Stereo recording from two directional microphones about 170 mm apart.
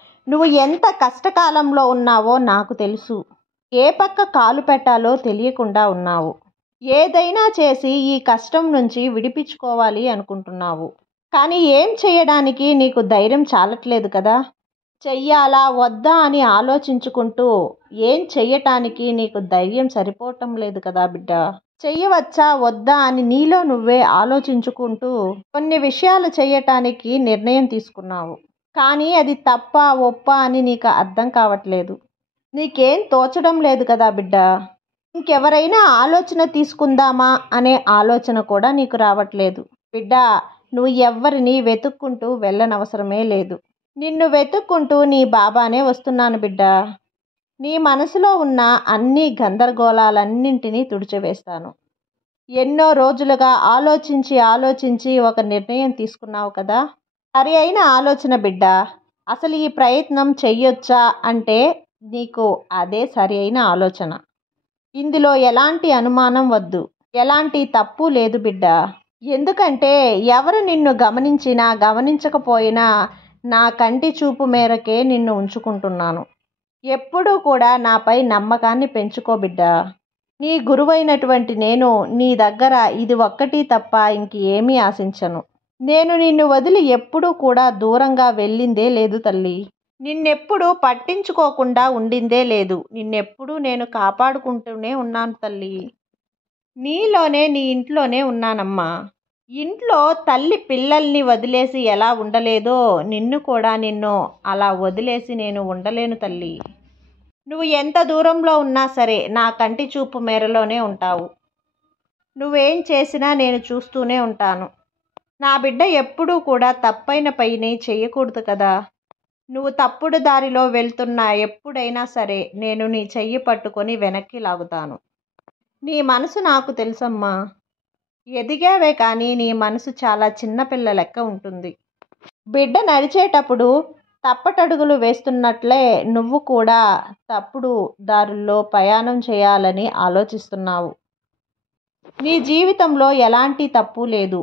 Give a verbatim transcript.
నువ్వు ఎంత కష్టకాలంలో ఉన్నావో నాకు తెలుసు. ఏ పక్క కాలు పెట్టాలో తెలియకుండా ఉన్నావు. ఏదైనా చేసి ఈ కష్టం నుంచి విడిపించుకోవాలి అనుకుంటున్నావు. కానీ ఏం చేయడానికి నీకు ధైర్యం చాలట్లేదు కదా. చెయ్యాలా వద్దా అని ఆలోచించుకుంటూ ఏం చెయ్యటానికి నీకు ధైర్యం సరిపోవటం లేదు కదా బిడ్డ. చెయ్యవచ్చా వద్దా అని నీలో నువ్వే ఆలోచించుకుంటూ కొన్ని విషయాలు చేయటానికి నిర్ణయం తీసుకున్నావు. కానీ అది తప్ప ఒప్ప అని నీకు అర్థం కావట్లేదు. నీకేం తోచడం లేదు కదా బిడ్డ. ఇంకెవరైనా ఆలోచన తీసుకుందామా అనే ఆలోచన కూడా నీకు రావట్లేదు. బిడ్డ, నువ్వు ఎవ్వరిని వెతుక్కుంటూ వెళ్ళనవసరమే లేదు. నిన్ను వెతుక్కుంటూ నీ బాబానే వస్తున్నాను బిడ్డ. నీ మనసులో ఉన్న అన్ని గందరగోళాలన్నింటినీ తుడిచివేస్తాను. ఎన్నో రోజులుగా ఆలోచించి ఆలోచించి ఒక నిర్ణయం తీసుకున్నావు కదా. సరి అయిన ఆలోచన బిడ్డ. అసలు ఈ ప్రయత్నం చెయ్యొచ్చా అంటే నీకు అదే సరి అయిన ఆలోచన. ఇందులో ఎలాంటి అనుమానం వద్దు, ఎలాంటి తప్పు లేదు బిడ్డ. ఎందుకంటే ఎవరు నిన్ను గమనించినా గమనించకపోయినా నా కంటి చూపు మేరకే నిన్ను ఉంచుకుంటున్నాను. ఎప్పుడూ కూడా నాపై నమ్మకాన్ని పెంచుకో బిడ్డ. నీ గురువైనటువంటి నేను నీ దగ్గర ఇది ఒక్కటి తప్ప ఇంక ఏమీ ఆశించను. నేను నిన్ను వదిలి ఎప్పుడూ కూడా దూరంగా వెళ్ళిందే లేదు తల్లి. నిన్నెప్పుడు పట్టించుకోకుండా ఉండిందే లేదు. నిన్నెప్పుడూ నేను కాపాడుకుంటూనే ఉన్నాను తల్లి. నీలోనే నీ ఇంట్లోనే ఉన్నానమ్మా. ఇంట్లో తల్లి పిల్లల్ని వదిలేసి ఎలా ఉండలేదో నిన్ను కూడా నిన్ను అలా వదిలేసి నేను ఉండలేను తల్లి. నువ్వు ఎంత దూరంలో ఉన్నా సరే నా కంటి చూపు మేరలోనే ఉంటావు. నువ్వేం చేసినా నేను చూస్తూనే ఉంటాను. నా బిడ్డ ఎప్పుడూ కూడా తప్పైన పైనే చెయ్యకూడదు కదా. నువ్వు తప్పుడు దారిలో వెళ్తున్నా ఎప్పుడైనా సరే నేను నీ చెయ్యి పట్టుకొని వెనక్కి లాగుతాను. నీ మనసు నాకు తెలుసమ్మా. ఎదిగావే కానీ నీ మనసు చాలా చిన్నపిల్ల లెక్క ఉంటుంది. బిడ్డ నడిచేటప్పుడు తప్పటడుగులు వేస్తున్నట్లే నువ్వు కూడా తప్పుడు దారుల్లో ప్రయాణం చేయాలని ఆలోచిస్తున్నావు. నీ జీవితంలో ఎలాంటి తప్పు లేదు.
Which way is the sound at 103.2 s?
10° left (ahead or behind).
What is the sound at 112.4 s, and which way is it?
A woman's voice, 15° left (ahead or behind).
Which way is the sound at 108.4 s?
10° left (ahead or behind).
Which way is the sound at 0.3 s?
15° left (ahead or behind).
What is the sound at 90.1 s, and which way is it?
A woman's voice, 5° left (ahead or behind).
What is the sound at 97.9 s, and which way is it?
A woman's voice, 5° left (ahead or behind).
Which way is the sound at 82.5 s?
20° left (ahead or behind).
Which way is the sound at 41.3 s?
25° left (ahead or behind).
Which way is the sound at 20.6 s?
30° left (ahead or behind).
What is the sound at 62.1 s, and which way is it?
Speech, 20° left (ahead or behind).